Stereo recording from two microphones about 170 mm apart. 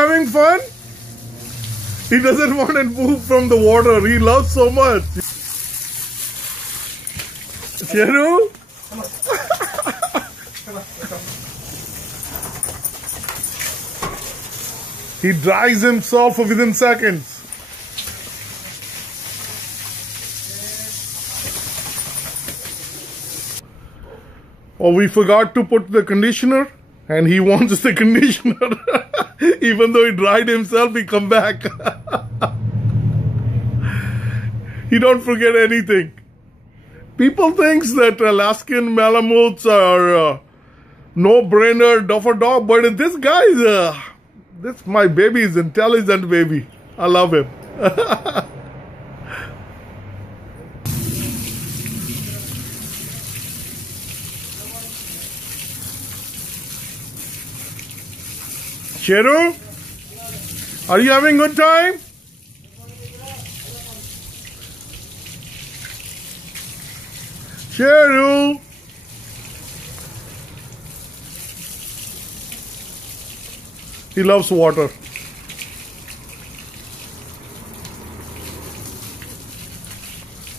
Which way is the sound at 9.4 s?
15° right (ahead or behind).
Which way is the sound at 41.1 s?
5° left (ahead or behind).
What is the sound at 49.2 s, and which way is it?
Gasp, 5° left (ahead or behind).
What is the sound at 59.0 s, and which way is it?
Speech, 10° left (ahead or behind).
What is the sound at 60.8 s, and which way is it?
Speech, 10° left (ahead or behind).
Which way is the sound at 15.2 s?
10° right (ahead or behind).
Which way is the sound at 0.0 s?
10° right (ahead or behind).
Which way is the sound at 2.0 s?
10° right (ahead or behind).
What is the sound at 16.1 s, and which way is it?
Speech, 20° right (ahead or behind).